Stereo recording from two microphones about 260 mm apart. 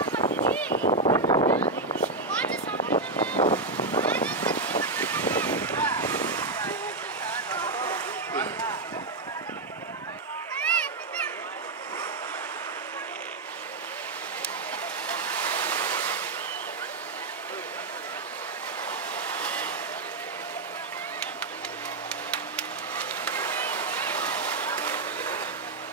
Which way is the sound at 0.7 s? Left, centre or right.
Left.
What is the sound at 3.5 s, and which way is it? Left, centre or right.
Waves, centre.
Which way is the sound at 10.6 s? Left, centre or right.
Centre.